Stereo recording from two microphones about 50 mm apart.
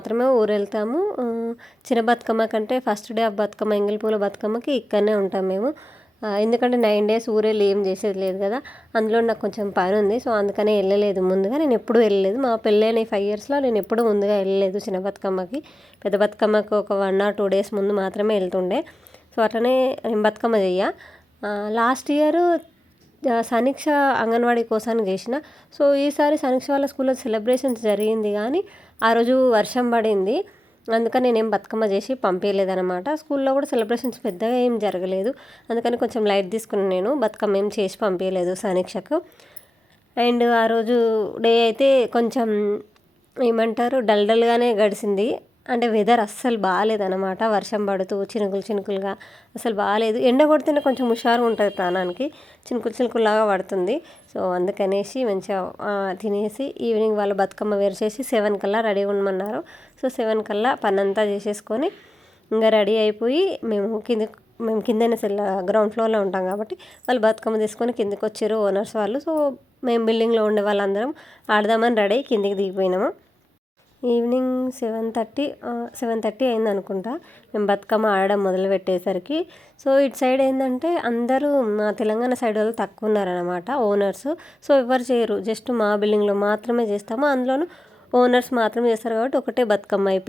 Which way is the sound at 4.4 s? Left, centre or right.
Centre.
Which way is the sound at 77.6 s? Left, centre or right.
Left.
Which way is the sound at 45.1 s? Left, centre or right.
Centre.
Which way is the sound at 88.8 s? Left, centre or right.
Centre.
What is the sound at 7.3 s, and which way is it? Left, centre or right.
A woman's voice, centre.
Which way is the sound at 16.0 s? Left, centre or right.
Centre.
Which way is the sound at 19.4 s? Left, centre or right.
Left.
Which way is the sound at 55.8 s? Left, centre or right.
Left.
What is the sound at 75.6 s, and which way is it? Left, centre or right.
A woman's voice, left.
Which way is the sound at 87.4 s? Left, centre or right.
Centre.